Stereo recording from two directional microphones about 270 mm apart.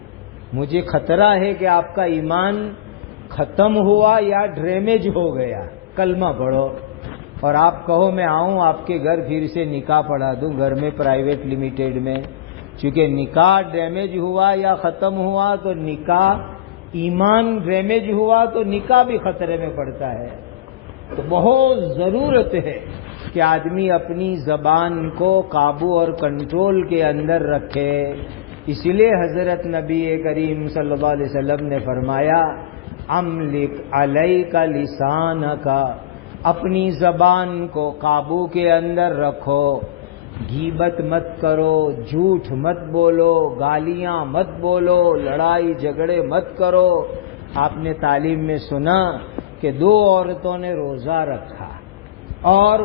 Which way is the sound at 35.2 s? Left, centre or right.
Right.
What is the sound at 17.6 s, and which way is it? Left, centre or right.
A man's voice, right.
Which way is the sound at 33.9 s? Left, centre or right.
Right.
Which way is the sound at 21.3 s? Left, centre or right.
Right.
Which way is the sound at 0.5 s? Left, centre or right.
Right.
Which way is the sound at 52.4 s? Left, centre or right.
Right.